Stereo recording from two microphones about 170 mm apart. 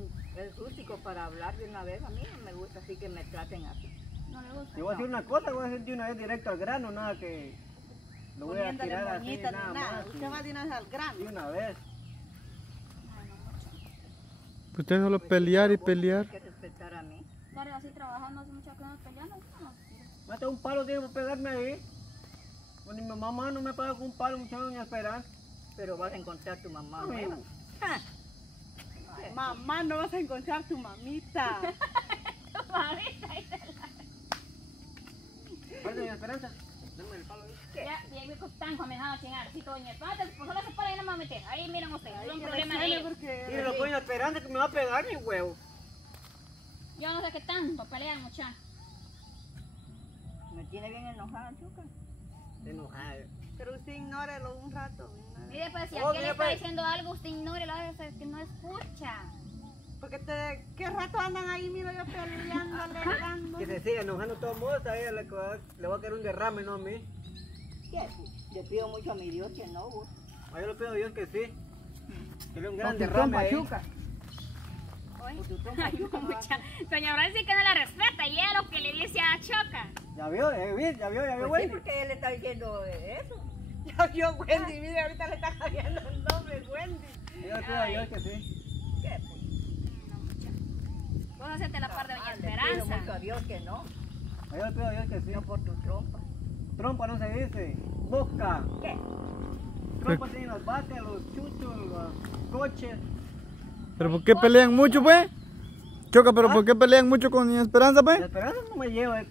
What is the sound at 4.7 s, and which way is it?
Speech, 10° left (ahead or behind).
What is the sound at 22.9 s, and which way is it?
Speech, 5° left (ahead or behind).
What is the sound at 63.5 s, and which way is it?
Speech, 5° right (ahead or behind).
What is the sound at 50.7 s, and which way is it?
Speech, 15° right (ahead or behind).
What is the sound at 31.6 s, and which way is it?
Chicken, 15° right (ahead or behind).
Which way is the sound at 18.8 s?
20° right (ahead or behind).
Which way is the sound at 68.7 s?
35° right (ahead or behind).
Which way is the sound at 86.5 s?
5° right (ahead or behind).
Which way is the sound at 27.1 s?
5° left (ahead or behind).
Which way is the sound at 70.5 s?
5° right (ahead or behind).